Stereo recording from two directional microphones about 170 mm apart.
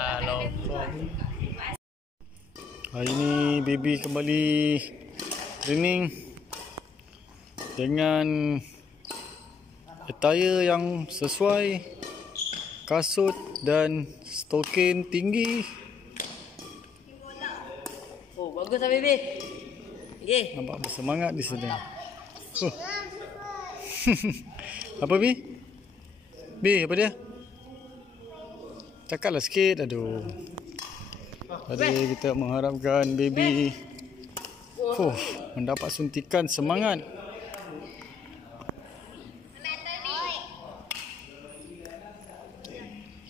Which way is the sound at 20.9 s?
5° right (ahead or behind).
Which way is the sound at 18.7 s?
50° left (ahead or behind).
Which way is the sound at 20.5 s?
5° right (ahead or behind).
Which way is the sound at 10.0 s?
5° right (ahead or behind).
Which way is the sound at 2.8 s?
5° right (ahead or behind).